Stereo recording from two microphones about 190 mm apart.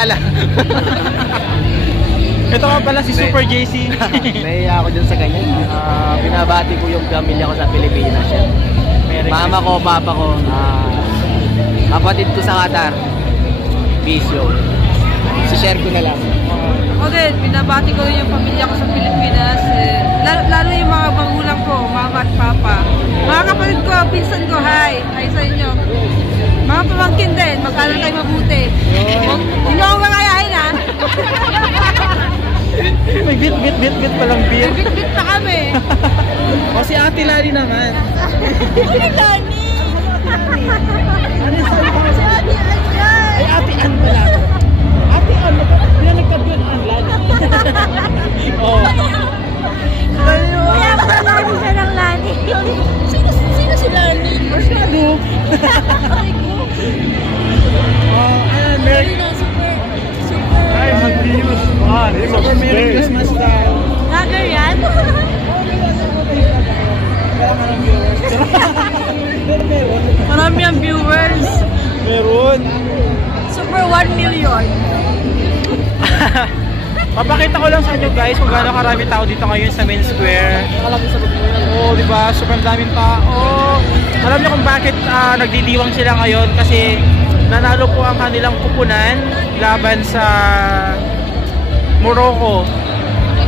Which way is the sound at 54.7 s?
50° right (ahead or behind).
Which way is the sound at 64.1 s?
5° right (ahead or behind).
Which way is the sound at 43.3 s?
45° right (ahead or behind).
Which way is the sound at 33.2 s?
25° left (ahead or behind).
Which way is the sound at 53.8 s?
35° right (ahead or behind).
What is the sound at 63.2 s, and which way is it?
Music, 50° right (ahead or behind).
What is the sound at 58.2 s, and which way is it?
Music, 50° right (ahead or behind).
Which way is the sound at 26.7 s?
10° right (ahead or behind).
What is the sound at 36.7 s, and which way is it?
Speech, 50° right (ahead or behind).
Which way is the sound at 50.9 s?
20° right (ahead or behind).